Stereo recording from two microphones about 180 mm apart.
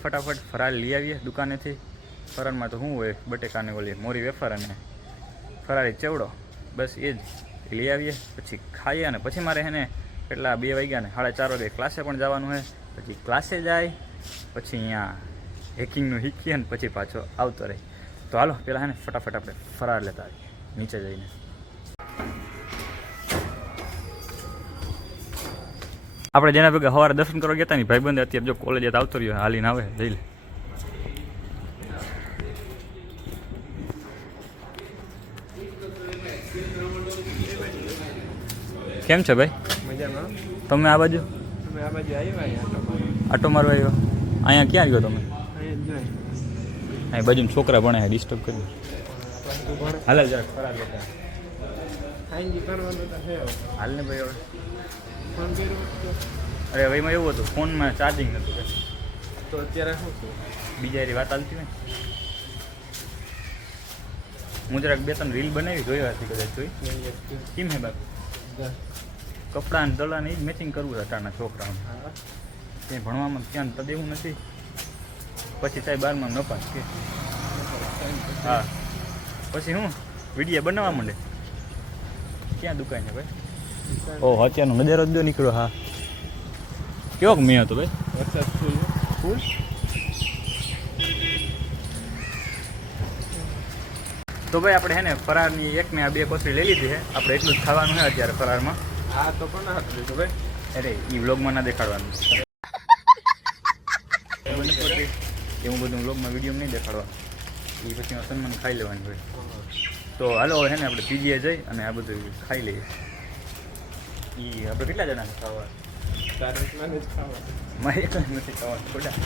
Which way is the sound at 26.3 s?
10° right (ahead or behind).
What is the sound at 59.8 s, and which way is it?
Speech, 25° right (ahead or behind).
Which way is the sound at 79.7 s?
10° right (ahead or behind).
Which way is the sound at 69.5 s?
10° right (ahead or behind).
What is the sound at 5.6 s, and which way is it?
Speech, 15° right (ahead or behind).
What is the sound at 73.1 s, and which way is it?
Speech, 15° right (ahead or behind).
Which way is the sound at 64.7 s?
15° right (ahead or behind).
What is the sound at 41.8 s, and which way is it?
Speech, 5° right (ahead or behind).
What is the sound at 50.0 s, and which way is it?
A man's voice, 55° right (ahead or behind).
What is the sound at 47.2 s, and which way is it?
Speech, 30° left (ahead or behind).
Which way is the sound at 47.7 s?
35° left (ahead or behind).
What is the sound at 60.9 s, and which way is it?
Speech, 10° right (ahead or behind).